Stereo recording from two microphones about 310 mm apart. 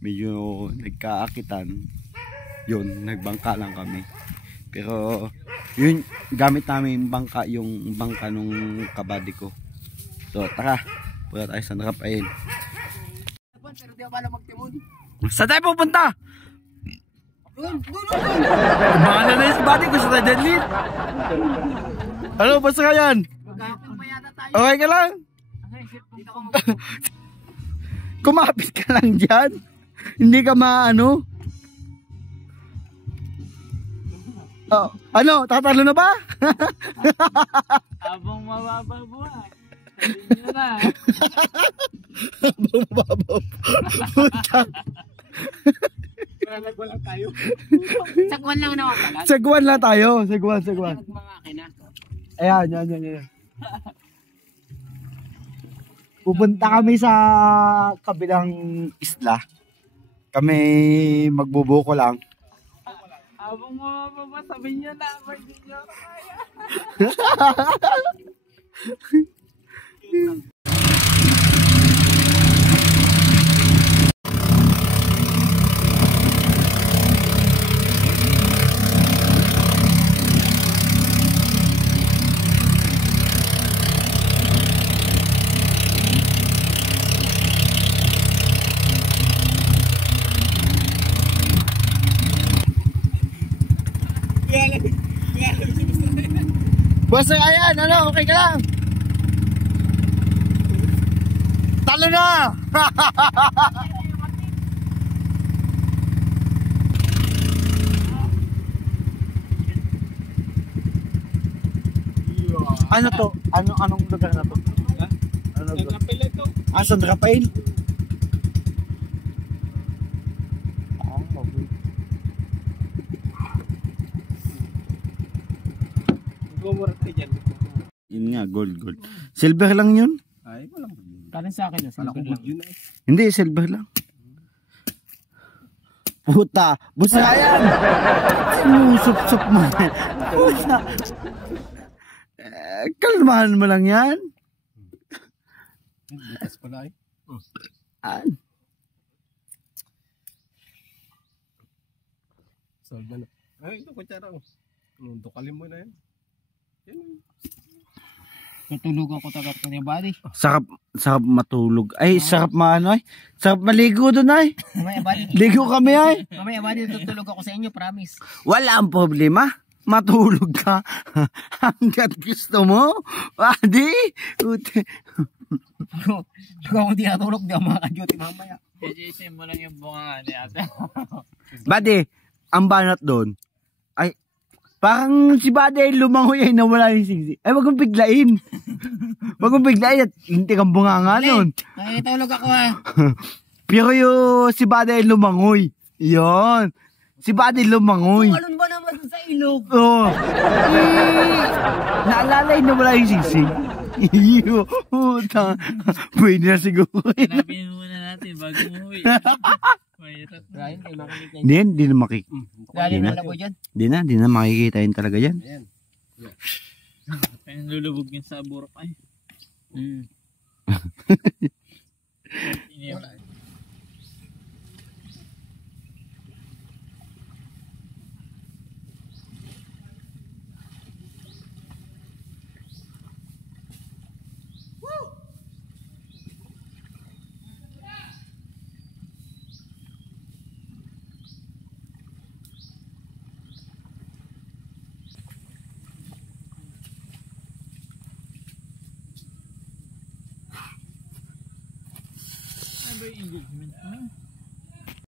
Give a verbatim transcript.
medyo nagkaakitan, yun, nagbangka lang kami. Pero yun, gamit namin bangka, yung bangka nung kabady ko. So tara, punta tayo sa Narapain. Pero di ako pala magtimon. Saan tayo pupunta? Baka na na yung body ko sa deadlift. Ano, basta ka yan? Okay ka lang? Kumapit ka lang dyan. Hindi ka maano. Oh, ano, tatalo na ba? Abang mababaw buhay. Sabi na. Abang mababaw. Puta. Nagwan lang tayo. Sagwan lang naman pala. Sagwan lang tayo. Sagwan, sagwan. Ayan, yan, yan, yan. Pupunta kami sa kabilang isla. Kami magbubuko lang. Abang mababa, sabihin nyo na. Hindi nyo kaya. Basta ayan, ano, okay ka lang? Talo na! Ano to? Ano, anong lugar na to? Ha? Ano lugar? Ah, sa Narapain? Yun nga, gold, gold. Silver lang yun? Ay, walang gold. Parang sa akin, silver lang. Yun, eh. Hindi, silver lang. Puta, busa yan! Sinusup-sup mo. Puta. Eh, kalmahan mo lang yan. Bukas pala eh. An? Solve na. Ay, ito kutsara. Tukalin mo na yan. Tutulog ako tagat ko niya body. Sarap, sarap matulog. Ay, oh. Sarap maano ay. Sarap maligo doon ay. Mamaya body. Ligo kami ay. Mamaya body, tutulog ako sa inyo, promise. Wala ang problema. Matulog ka. Hanggat gusto mo. Body. Pero, pag ako di natulog, di ako makaka-duty mamaya. Iisin mo lang yung bunga ni ate. Body, ang banat doon. Ay, parang si Bade lumangoy ay nawala yung siksi. Ay, wag mong biglain. Wag mong biglain at hindi kang bunganga nun. Ay, tulog ako ha. Pero yung si Bade ay lumangoy. Yun. Si Bade lumangoy. Kung alon ba naman sa ilog? Oo. Eh, naalala yung nawala yung siksi. Iyo. Pwede na siguro. Hanapin muna natin bago umuwi. Hindi, hindi na makikita. Dali na lang po dyan. Hindi na, hindi na makikita yun talaga dyan. Kaya lulubog yun sa burok ay. Hmm. Engagement mo.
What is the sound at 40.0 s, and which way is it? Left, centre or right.
Speech, centre.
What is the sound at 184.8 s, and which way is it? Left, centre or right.
Speech, centre.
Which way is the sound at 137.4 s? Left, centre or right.
Centre.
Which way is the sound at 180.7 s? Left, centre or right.
Left.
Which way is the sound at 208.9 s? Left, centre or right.
Centre.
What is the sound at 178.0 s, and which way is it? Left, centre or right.
Speech, centre.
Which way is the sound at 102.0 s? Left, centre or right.
Centre.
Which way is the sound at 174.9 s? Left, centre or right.
Centre.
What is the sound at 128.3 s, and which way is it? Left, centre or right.
Speech, centre.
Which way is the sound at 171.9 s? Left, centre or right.
Centre.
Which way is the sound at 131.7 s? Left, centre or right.
Centre.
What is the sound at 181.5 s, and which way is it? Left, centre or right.
Speech, centre.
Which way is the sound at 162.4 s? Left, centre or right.
Centre.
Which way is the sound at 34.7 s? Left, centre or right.
Centre.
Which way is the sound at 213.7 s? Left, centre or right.
Centre.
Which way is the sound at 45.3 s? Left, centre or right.
Centre.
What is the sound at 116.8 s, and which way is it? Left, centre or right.
Speech, right.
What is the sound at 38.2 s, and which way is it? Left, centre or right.
Music, left.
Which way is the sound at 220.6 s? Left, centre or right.
Centre.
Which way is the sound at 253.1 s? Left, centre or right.
Right.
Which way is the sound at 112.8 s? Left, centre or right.
Centre.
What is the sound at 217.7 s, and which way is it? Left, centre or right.
Speech, centre.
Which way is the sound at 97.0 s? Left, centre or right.
Centre.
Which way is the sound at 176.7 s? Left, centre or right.
Left.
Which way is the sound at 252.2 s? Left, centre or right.
Centre.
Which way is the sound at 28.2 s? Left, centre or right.
Centre.